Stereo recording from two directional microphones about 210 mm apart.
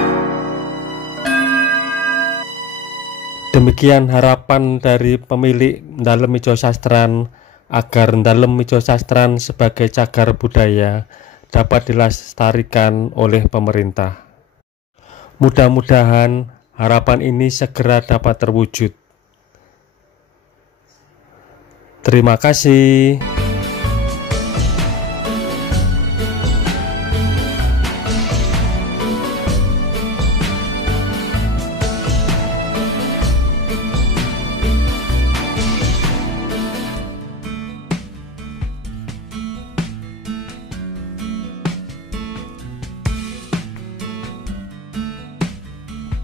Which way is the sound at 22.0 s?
40° left (ahead or behind).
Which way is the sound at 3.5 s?
35° left (ahead or behind).